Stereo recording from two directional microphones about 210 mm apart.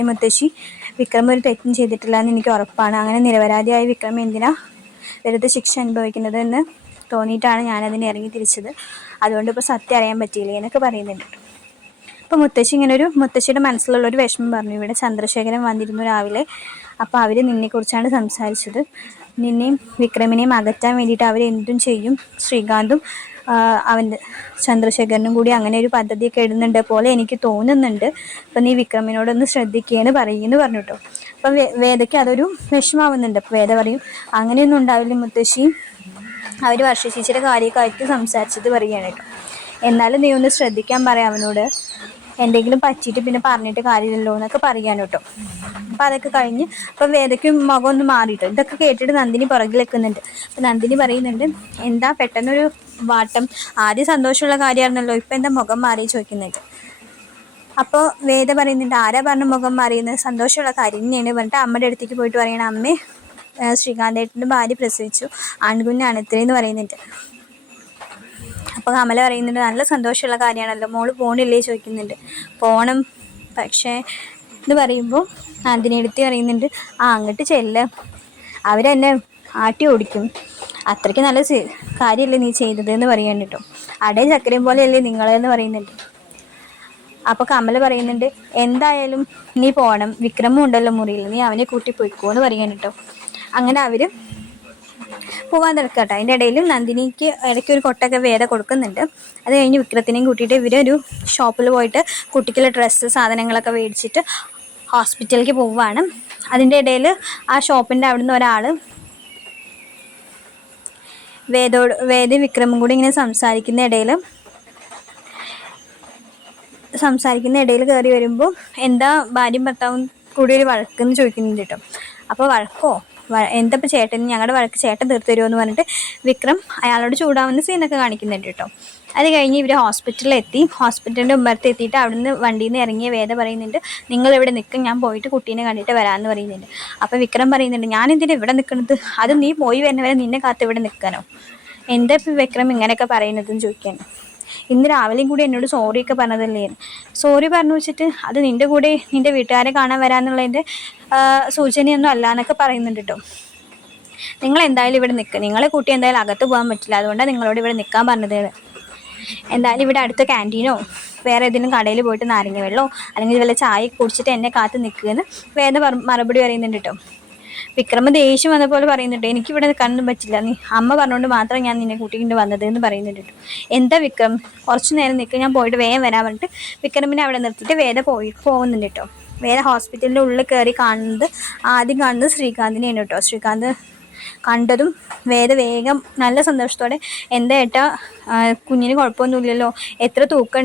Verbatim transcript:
മുത്തശ്ശി വിക്രം ഒരു തെറ്റും ചെയ്തിട്ടില്ല എന്ന് എനിക്ക് ഉറപ്പാണ്. അങ്ങനെ നിരപരാധിയായ വിക്രം എന്തിനാ വെറുതെ ശിക്ഷ അനുഭവിക്കുന്നത് എന്ന് തോന്നിയിട്ടാണ് ഞാനതിന് ഇറങ്ങി തിരിച്ചത്. അതുകൊണ്ട് ഇപ്പോൾ സത്യം അറിയാൻ പറ്റിയില്ലേ എന്നൊക്കെ പറയുന്നുണ്ട്. അപ്പോൾ മുത്തശ്ശി ഇങ്ങനെ ഒരു മുത്തശ്ശിയുടെ മനസ്സിലുള്ളൊരു വിഷമം പറഞ്ഞു. ഇവിടെ ചന്ദ്രശേഖരൻ വന്നിരുന്നു രാവിലെ. അപ്പോൾ അവർ നിന്നെക്കുറിച്ചാണ് സംസാരിച്ചത്. നിന്നെയും വിക്രമിനെയും അകറ്റാൻ വേണ്ടിയിട്ട് അവർ എന്തും ചെയ്യും. ശ്രീകാന്തും അവൻ്റെ ചന്ദ്രശേഖരനും കൂടി അങ്ങനെ ഒരു പദ്ധതിയൊക്കെ ഇടുന്നുണ്ട് പോലെ എനിക്ക് തോന്നുന്നുണ്ട്. അപ്പം നീ വിക്രമിനോടൊന്ന് ശ്രദ്ധിക്കുകയെന്ന് പറയുമെന്ന് പറഞ്ഞു കേട്ടോ. അപ്പം വേ വേദയ്ക്ക് അതൊരു വിഷമാവുന്നുണ്ട്. അപ്പോൾ വേദ പറയും അങ്ങനെയൊന്നും ഉണ്ടാവില്ല മുത്തശ്ശി, അവർ വർഷ ചേച്ചിയുടെ കാര്യമൊക്കെ സംസാരിച്ചത് പറയുകയാണ് കേട്ടോ. എന്നാലും നീ ഒന്ന് ശ്രദ്ധിക്കാൻ പറയാം അവനോട്, എന്തെങ്കിലും പറ്റിയിട്ട് പിന്നെ പറഞ്ഞിട്ട് കാര്യമില്ലല്ലോ എന്നൊക്കെ പറയാൻ കേട്ടോ. അപ്പം അതൊക്കെ കഴിഞ്ഞ് അപ്പം വേദയ്ക്ക് മുഖം ഒന്ന് മാറിയിട്ടോ. ഇതൊക്കെ കേട്ടിട്ട് നന്ദിനി പുറകിൽ വെക്കുന്നുണ്ട്. അപ്പം നന്ദിനി പറയുന്നുണ്ട് എന്താ പെട്ടെന്നൊരു വാട്ടം, ആദ്യം സന്തോഷമുള്ള കാര്യമായിരുന്നല്ലോ, ഇപ്പം എന്താ മുഖം മാറി ചോദിക്കുന്നുണ്ട്. അപ്പോൾ വേദ പറയുന്നുണ്ട് ആരാ പറഞ്ഞ മുഖം മാറിയെന്ന്, സന്തോഷമുള്ള കാര്യം തന്നെയാണ് പറഞ്ഞിട്ട് അമ്മയുടെ അടുത്തേക്ക് പോയിട്ട് പറയണം അമ്മേ ശ്രീകാന്തേട്ടൻ്റെ ഭാര്യ പ്രസവിച്ചു, ആൺകുഞ്ഞാണ് ഇത്രയെന്ന് പറയുന്നുണ്ട്. അപ്പോൾ കമല പറയുന്നുണ്ട് നല്ല സന്തോഷമുള്ള കാര്യമാണല്ലോ, മോള് പോണില്ലേ ചോദിക്കുന്നുണ്ട്. പോണം പക്ഷേ എന്ന് പറയുമ്പോൾ നന്ദിനിയെടുത്ത് പറയുന്നുണ്ട് ആ അങ്ങോട്ട് ചെല്ല, അവരെന്നെ ആട്ടി ഓടിക്കും, അത്രയ്ക്ക് നല്ല കാര്യമല്ലേ നീ ചെയ്തത് എന്ന് പറയാൻ കേട്ടോ. അടയും ചക്കരയും പോലെയല്ലേ നിങ്ങളെന്ന് പറയുന്നുണ്ട്. അപ്പോൾ കമല പറയുന്നുണ്ട് എന്തായാലും നീ പോകണം, വിക്രമും ഉണ്ടല്ലോ മുറിയിൽ, നീ അവനെ കൂട്ടി പോയിക്കോ എന്ന് പറയാൻ കേട്ടോ. അങ്ങനെ അവർ പോവാൻ തിരക്കട്ടോ. അതിൻ്റെ ഇടയിലും നന്ദിനിക്ക് ഇടയ്ക്ക് ഒരു കൊട്ടൊക്കെ വേദ കൊടുക്കുന്നുണ്ട്. അത് കഴിഞ്ഞ് വിക്രത്തിനെയും കൂട്ടിയിട്ട് ഇവരൊരു ഷോപ്പിൽ പോയിട്ട് കുട്ടിക്കുള്ള ഡ്രസ്സ് സാധനങ്ങളൊക്കെ മേടിച്ചിട്ട് ഹോസ്പിറ്റലിലേക്ക് പോവുകയാണ്. അതിൻ്റെ ഇടയിൽ ആ ഷോപ്പിൻ്റെ അവിടെ നിന്ന് ഒരാൾ വേദോട് വേദ വിക്രമും കൂടി ഇങ്ങനെ സംസാരിക്കുന്ന ഇടയിൽ സംസാരിക്കുന്ന ഇടയിൽ കയറി വരുമ്പോൾ എന്താ ഭാര്യയും ഭർത്താവും കൂടി ഒരു വഴക്കെന്ന് ചോദിക്കുന്നുണ്ട് കേട്ടോ. അപ്പോൾ വഴക്കോ എന്താ ഇപ്പോൾ ചേട്ടൻ ഞങ്ങളുടെ വഴക്ക് ചേട്ടൻ തീർത്ത് തരുമോ എന്ന് പറഞ്ഞിട്ട് വിക്രം അയാളോട് ചൂടാവുന്ന സീനൊക്കെ കാണിക്കുന്നുണ്ട് കേട്ടോ. അത് കഴിഞ്ഞ് ഇവർ ഹോസ്പിറ്റലിൽ എത്തി. ഹോസ്പിറ്റലിൻ്റെ മുമ്പത്ത് എത്തിയിട്ട് അവിടുന്ന് വണ്ടിയിൽ നിന്ന് ഇറങ്ങിയ വേദ പറയുന്നുണ്ട് നിങ്ങളിവിടെ നിൽക്കും, ഞാൻ പോയിട്ട് കുട്ടീനെ കണ്ടിട്ട് വരാമെന്ന് പറയുന്നുണ്ട്. അപ്പോൾ വിക്രം പറയുന്നുണ്ട് ഞാൻ എന്തിനാ ഇവിടെ നിൽക്കുന്നത്, അത് നീ പോയി വരുന്നവരെ നിന്നെ കാത്ത് ഇവിടെ നിൽക്കാനോ, എന്താ ഇപ്പോൾ വിക്രം ഇങ്ങനെയൊക്കെ പറയുന്നതെന്ന് ചോദിക്കാണ്. ഇന്ന് രാവിലെയും കൂടി എന്നോട് സോറിയൊക്കെ പറഞ്ഞതല്ലേ, സോറി പറഞ്ഞു വെച്ചിട്ട് അത് നിൻ്റെ കൂടെ നിൻ്റെ വീട്ടുകാരെ കാണാൻ വരാമെന്നുള്ളതിൻ്റെ സൂചനയൊന്നും അല്ല എന്നൊക്കെ പറയുന്നുണ്ട് കേട്ടോ. നിങ്ങൾ എന്തായാലും ഇവിടെ നിൽക്കുക, നിങ്ങളെ കൂട്ടി എന്തായാലും അകത്ത് പോകാൻ പറ്റില്ല, അതുകൊണ്ടാണ് നിങ്ങളോട് ഇവിടെ നിൽക്കാൻ പറഞ്ഞത്. എന്തായാലും ഇവിടെ അടുത്ത ക്യാൻറ്റീനോ വേറെ ഏതെങ്കിലും കടയിൽ പോയിട്ട് നാരങ്ങ വെള്ളമോ അല്ലെങ്കിൽ വല്ല ചായ കുടിച്ചിട്ട് എന്നെ കാത്ത് നിൽക്കുകയെന്ന് വേദ മറുപടി പറയുന്നുണ്ട് കേട്ടോ. വിക്രമ ദേഷ്യം വന്ന പോലെ പറയുന്നുണ്ട് എനിക്കിവിടെ നിൽക്കാനൊന്നും പറ്റില്ല, നീ അമ്മ പറഞ്ഞുകൊണ്ട് മാത്രം ഞാൻ നിന്നെ കൂട്ടിക്കൊണ്ട് വന്നത് എന്ന് പറയുന്നുണ്ട് കേട്ടോ. എന്താ വിക്രം കുറച്ച് നേരം നിൽക്കുക, ഞാൻ പോയിട്ട് വേഗം വരാൻ പറഞ്ഞിട്ട് വിക്രമിനെ അവിടെ നിർത്തിയിട്ട് വേദ പോയി പോകുന്നുണ്ട് കേട്ടോ. വേദ ഹോസ്പിറ്റലിൻ്റെ ഉള്ളിൽ കയറി കാണുന്നത് ആദ്യം കാണുന്നത് ശ്രീകാന്തിനെയാണ് കേട്ടോ. ശ്രീകാന്ത് കണ്ടതും വേദ വേഗം നല്ല സന്തോഷത്തോടെ എന്താ ഏട്ടാ കുഞ്ഞിന് കുഴപ്പമൊന്നുമില്ലല്ലോ, എത്ര തൂക്കം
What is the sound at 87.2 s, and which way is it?
A woman's voice, 10° left (ahead or behind).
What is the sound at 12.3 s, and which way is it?
Speech, 10° left (ahead or behind).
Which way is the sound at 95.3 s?
20° left (ahead or behind).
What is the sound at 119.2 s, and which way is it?
A woman's voice, centre (ahead or behind).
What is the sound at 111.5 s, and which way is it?
Speech, 5° left (ahead or behind).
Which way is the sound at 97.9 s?
5° left (ahead or behind).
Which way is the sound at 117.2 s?
15° left (ahead or behind).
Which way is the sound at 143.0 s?
5° left (ahead or behind).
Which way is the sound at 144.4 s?
20° left (ahead or behind).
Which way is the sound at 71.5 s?
5° left (ahead or behind).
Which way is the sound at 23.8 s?
10° left (ahead or behind).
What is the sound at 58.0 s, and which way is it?
Speech, 15° left (ahead or behind).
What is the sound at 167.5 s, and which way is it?
A woman's voice, 5° left (ahead or behind).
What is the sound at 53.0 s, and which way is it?
A woman's voice, 30° left (ahead or behind).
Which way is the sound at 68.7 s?
5° left (ahead or behind).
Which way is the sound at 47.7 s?
10° left (ahead or behind).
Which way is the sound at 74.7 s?
20° left (ahead or behind).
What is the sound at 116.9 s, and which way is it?
Speech, centre (ahead or behind).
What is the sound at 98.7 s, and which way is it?
Speech, 15° left (ahead or behind).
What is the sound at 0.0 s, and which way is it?
Speech, 10° left (ahead or behind).